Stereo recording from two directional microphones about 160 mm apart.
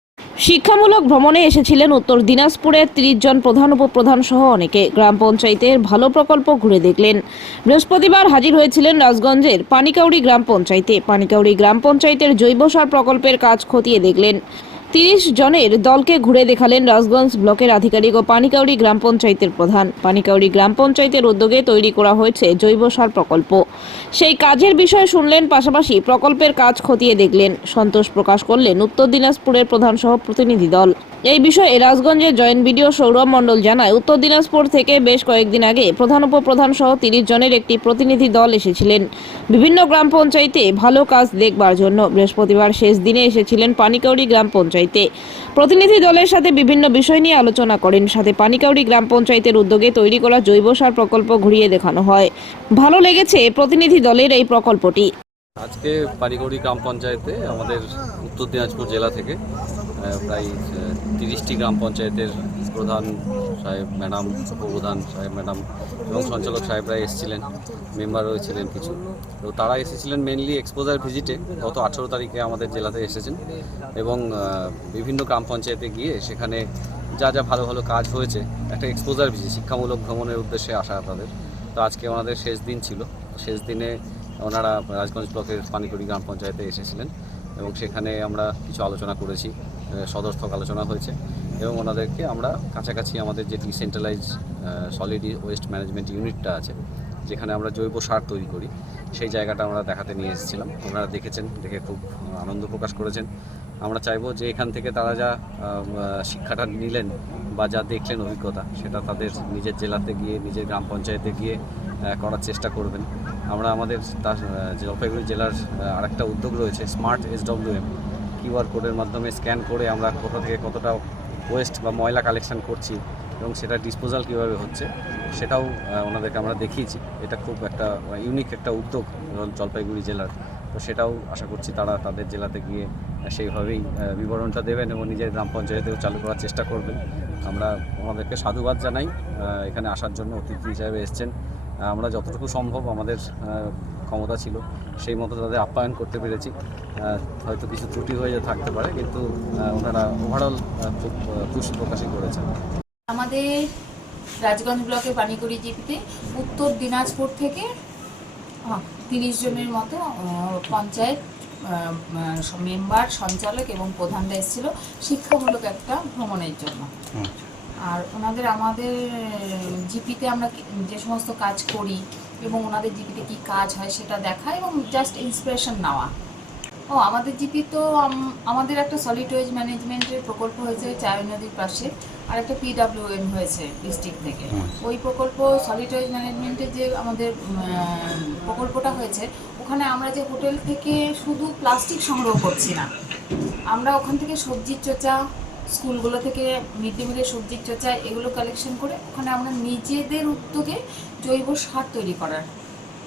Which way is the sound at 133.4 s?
10° right (ahead or behind).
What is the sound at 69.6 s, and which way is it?
Speech, 10° right (ahead or behind).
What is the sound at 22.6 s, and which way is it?
A woman's voice, 30° left (ahead or behind).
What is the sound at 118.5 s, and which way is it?
Speech, 15° right (ahead or behind).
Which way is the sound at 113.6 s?
15° right (ahead or behind).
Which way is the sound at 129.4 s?
15° right (ahead or behind).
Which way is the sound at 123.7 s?
20° right (ahead or behind).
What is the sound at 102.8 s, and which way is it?
Speech, 15° right (ahead or behind).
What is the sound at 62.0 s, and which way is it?
Speech, 5° right (ahead or behind).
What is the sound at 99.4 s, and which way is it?
Speech, 10° right (ahead or behind).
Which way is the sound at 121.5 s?
15° right (ahead or behind).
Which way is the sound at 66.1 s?
5° right (ahead or behind).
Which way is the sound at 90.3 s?
10° right (ahead or behind).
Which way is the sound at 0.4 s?
40° left (ahead or behind).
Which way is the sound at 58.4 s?
40° right (ahead or behind).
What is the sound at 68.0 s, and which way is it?
Speech, 5° right (ahead or behind).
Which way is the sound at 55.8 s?
40° right (ahead or behind).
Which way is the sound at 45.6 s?
40° left (ahead or behind).